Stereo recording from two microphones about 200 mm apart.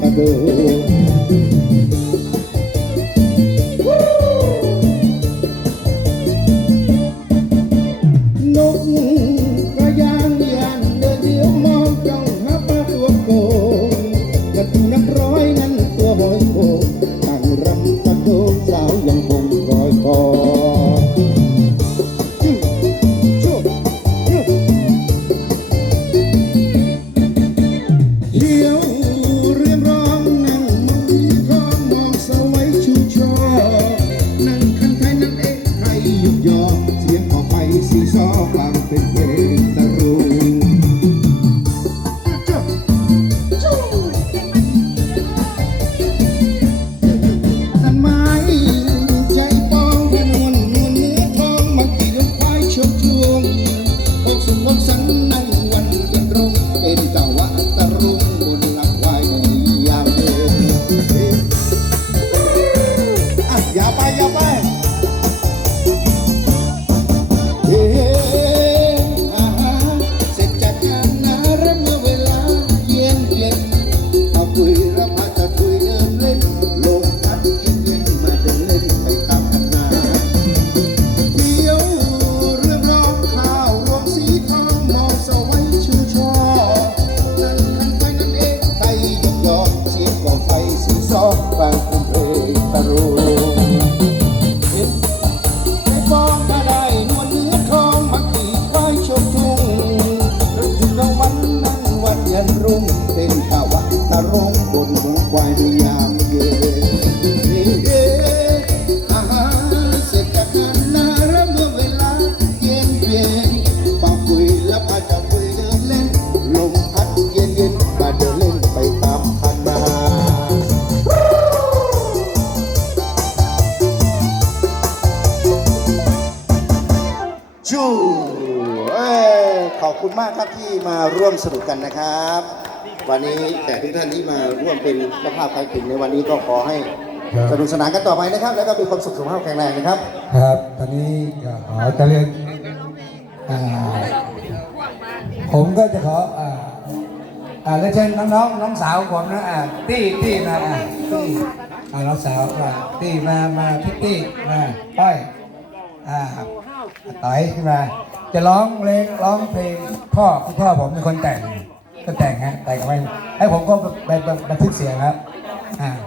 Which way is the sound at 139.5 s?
10° right (ahead or behind).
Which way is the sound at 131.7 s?
5° right (ahead or behind).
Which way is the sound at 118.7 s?
5° right (ahead or behind).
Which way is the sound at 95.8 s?
30° right (ahead or behind).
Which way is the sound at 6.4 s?
35° left (ahead or behind).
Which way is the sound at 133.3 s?
65° left (ahead or behind).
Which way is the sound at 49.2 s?
15° right (ahead or behind).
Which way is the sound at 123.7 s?
15° left (ahead or behind).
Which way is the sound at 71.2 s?
50° right (ahead or behind).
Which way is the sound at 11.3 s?
40° left (ahead or behind).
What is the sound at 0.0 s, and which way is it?
Music, 40° left (ahead or behind).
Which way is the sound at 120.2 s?
10° right (ahead or behind).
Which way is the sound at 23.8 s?
40° left (ahead or behind).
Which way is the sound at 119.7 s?
15° left (ahead or behind).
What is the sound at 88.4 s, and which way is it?
Music, 45° right (ahead or behind).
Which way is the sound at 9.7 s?
40° left (ahead or behind).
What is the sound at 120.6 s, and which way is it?
Music, 15° left (ahead or behind).